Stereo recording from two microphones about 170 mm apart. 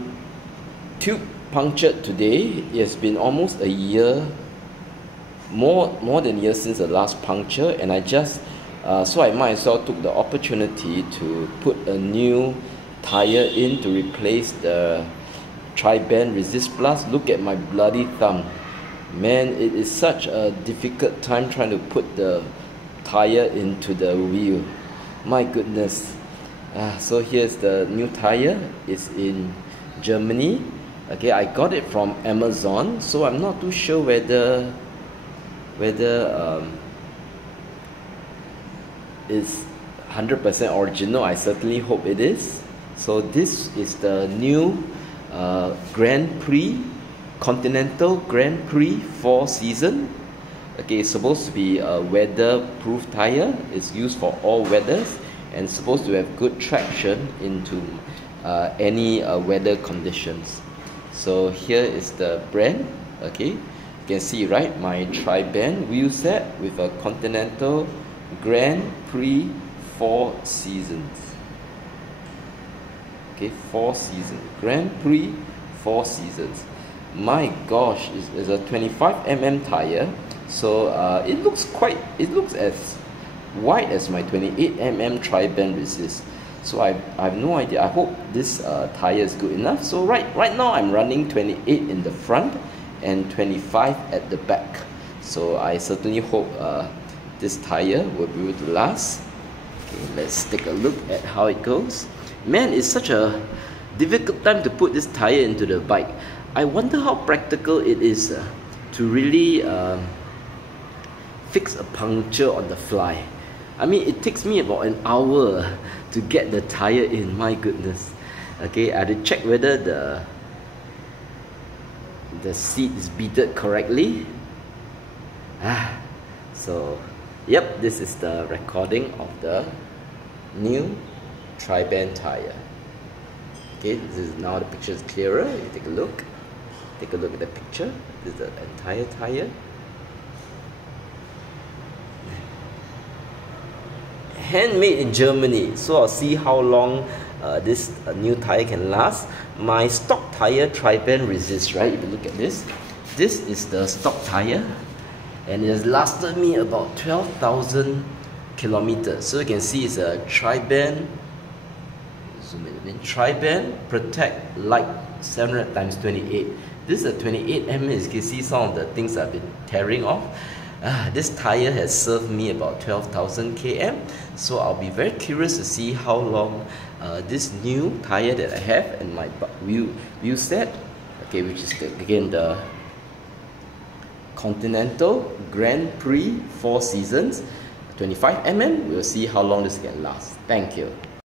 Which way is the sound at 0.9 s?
10° right (ahead or behind).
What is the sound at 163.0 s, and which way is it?
A man's voice, 5° right (ahead or behind).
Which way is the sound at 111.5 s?
5° right (ahead or behind).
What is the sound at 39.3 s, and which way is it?
Speech, 10° right (ahead or behind).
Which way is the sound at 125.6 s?
10° right (ahead or behind).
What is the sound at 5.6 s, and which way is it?
Speech, 10° right (ahead or behind).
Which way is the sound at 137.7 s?
15° right (ahead or behind).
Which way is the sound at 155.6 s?
5° right (ahead or behind).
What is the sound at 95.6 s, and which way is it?
Speech, centre (ahead or behind).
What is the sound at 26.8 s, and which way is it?
Speech, 10° right (ahead or behind).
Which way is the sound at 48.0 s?
5° right (ahead or behind).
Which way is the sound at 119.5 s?
5° right (ahead or behind).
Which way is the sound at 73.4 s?
10° right (ahead or behind).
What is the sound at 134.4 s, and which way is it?
Speech, 15° right (ahead or behind).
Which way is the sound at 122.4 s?
10° right (ahead or behind).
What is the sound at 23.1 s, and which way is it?
Speech, 10° right (ahead or behind).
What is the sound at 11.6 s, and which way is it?
Speech, 30° right (ahead or behind).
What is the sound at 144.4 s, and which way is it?
A man's voice, 15° right (ahead or behind).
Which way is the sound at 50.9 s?
5° right (ahead or behind).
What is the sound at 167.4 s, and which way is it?
Speech, 5° right (ahead or behind).